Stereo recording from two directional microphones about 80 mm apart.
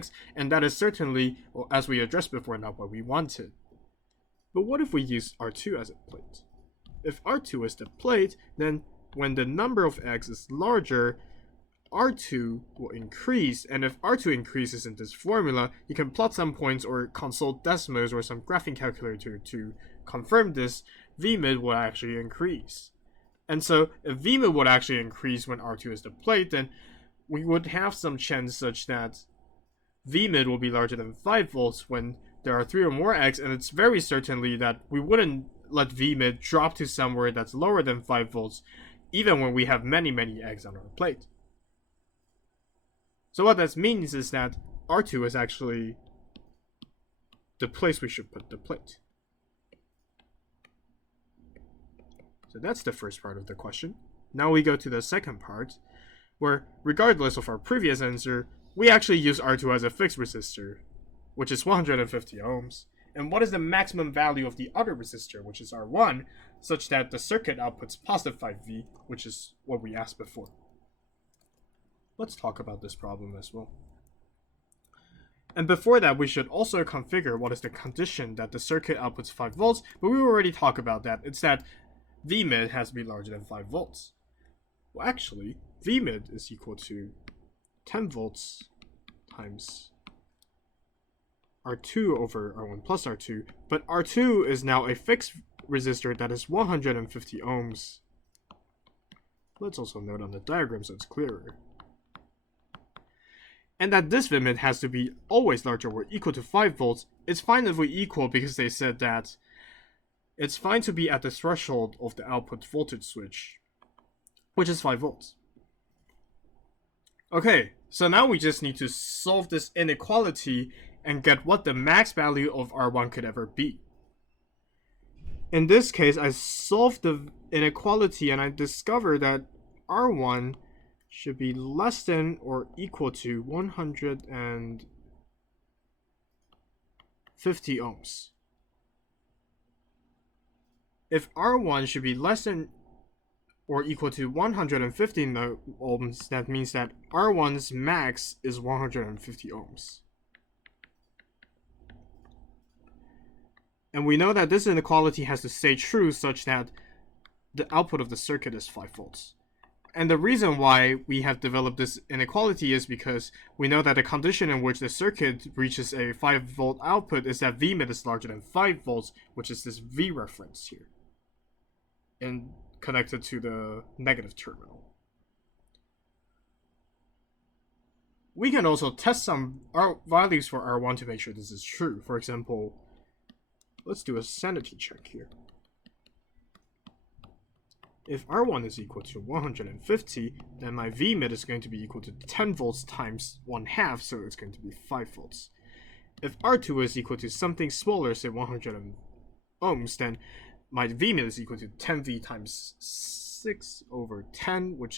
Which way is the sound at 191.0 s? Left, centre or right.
Left.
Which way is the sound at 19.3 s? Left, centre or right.
Left.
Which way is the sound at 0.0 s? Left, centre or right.
Left.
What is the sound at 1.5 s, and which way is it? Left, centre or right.
Speech, left.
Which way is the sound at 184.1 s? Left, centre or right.
Left.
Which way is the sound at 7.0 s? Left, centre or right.
Left.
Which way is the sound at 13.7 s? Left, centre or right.
Left.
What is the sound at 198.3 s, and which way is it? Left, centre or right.
Speech, left.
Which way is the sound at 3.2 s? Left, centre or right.
Left.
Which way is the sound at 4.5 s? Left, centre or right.
Left.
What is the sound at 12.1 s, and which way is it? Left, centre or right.
Speech, left.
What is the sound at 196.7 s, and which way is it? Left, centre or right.
Speech, left.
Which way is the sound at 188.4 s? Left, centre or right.
Left.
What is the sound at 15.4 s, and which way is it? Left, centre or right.
Speech, left.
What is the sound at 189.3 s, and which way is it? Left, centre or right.
Speech, left.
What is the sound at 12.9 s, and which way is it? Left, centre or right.
Speech, left.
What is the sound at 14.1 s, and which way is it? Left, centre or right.
Speech, left.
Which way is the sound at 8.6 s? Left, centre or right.
Left.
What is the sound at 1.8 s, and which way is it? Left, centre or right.
Speech, left.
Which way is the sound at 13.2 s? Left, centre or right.
Left.